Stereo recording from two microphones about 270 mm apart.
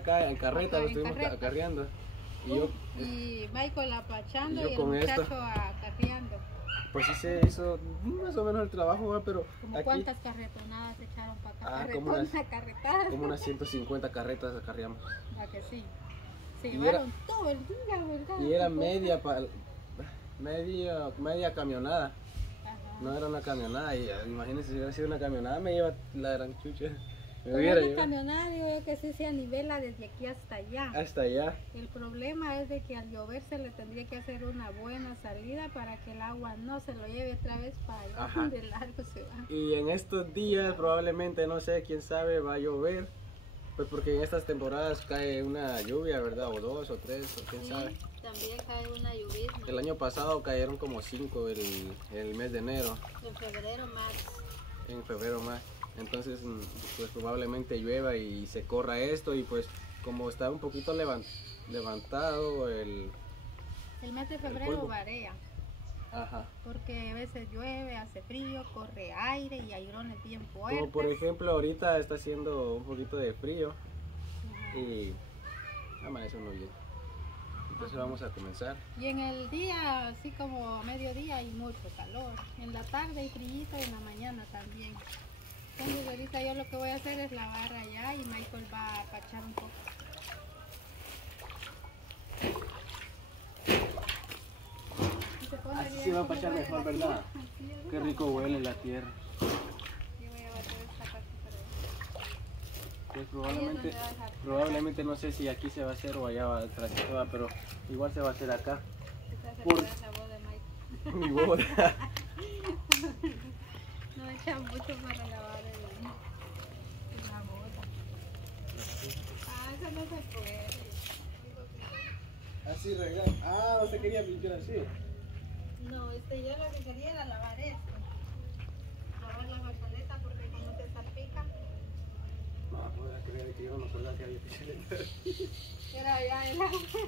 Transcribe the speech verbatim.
Acá en carreta lo estuvimos acarreando. Y, uh, yo, y Michael apachando y, y el muchacho esto, acarreando. Pues sí se hizo más o menos el trabajo, pero ¿Como aquí, cuántas carretonadas se echaron para acá? Ah, como, unas, como unas ciento cincuenta carretas acarreamos. ¿A que sí? Se y llevaron era, todo el día, ¿verdad? Y era media, pa, media, media camionada. Ajá. No era una camionada, y imagínense si hubiera sido una camionada, me lleva la gran chucha. Me hubiera una camionada, digo yo que sí se nivela desde aquí hasta allá. Hasta allá. El problema es de que al llover se le tendría que hacer una buena salida para que el agua no se lo lleve otra vez para allá. Ajá. De largo se va. Y en estos días probablemente, no sé, quién sabe, va a llover. Pues porque en estas temporadas cae una lluvia, ¿verdad? O dos o tres, o quién sí, sabe. También cae una lluvia. El año pasado cayeron como cinco el, el mes de enero. En febrero más. En febrero más. Entonces pues probablemente llueva y se corra esto, y pues como está un poquito levant, levantado el el mes de febrero varía. Ajá. Porque a veces llueve, hace frío, corre aire y airones bien fuertes. Como por ejemplo ahorita está haciendo un poquito de frío. Ajá. Y amanece uno bien. Entonces vamos a comenzar. Y en el día, así como a mediodía, hay mucho calor. En la tarde hay frío y en la mañana también. Entonces ahorita yo lo que voy a hacer es lavar allá y Michael va a apachar un poco. Así se va a apachar mejor, ¿verdad? Qué rico huele la tierra. Yo voy a bater esta parte para pues probablemente, probablemente no sé si aquí se va a hacer o allá atrás, pero igual se va a hacer acá. Por... la voz de Michael. Mi voz. No echan mucho para lavar el, la bota. Ah, eso no se puede. Así regar. Ah, ¿usted quería pintar así? No, este, yo lo que quería era lavar esto. Lavar la barceleta porque como se salpica. No, puedo creer que yo no sabía que había picheleta. Era allá el agua.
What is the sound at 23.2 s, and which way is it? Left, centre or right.
Speech, centre.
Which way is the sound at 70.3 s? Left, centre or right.
Centre.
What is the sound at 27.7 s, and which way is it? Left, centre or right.
A woman's voice, left.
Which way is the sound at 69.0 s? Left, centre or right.
Centre.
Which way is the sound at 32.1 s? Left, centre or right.
Centre.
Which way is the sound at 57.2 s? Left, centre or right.
Centre.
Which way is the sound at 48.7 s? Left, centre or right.
Centre.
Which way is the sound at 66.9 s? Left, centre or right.
Centre.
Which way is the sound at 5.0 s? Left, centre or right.
Centre.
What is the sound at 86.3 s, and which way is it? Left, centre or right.
Speech, centre.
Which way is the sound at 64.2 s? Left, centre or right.
Centre.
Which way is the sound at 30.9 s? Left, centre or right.
Centre.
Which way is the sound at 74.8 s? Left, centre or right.
Centre.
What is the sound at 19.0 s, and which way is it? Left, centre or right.
Speech, centre.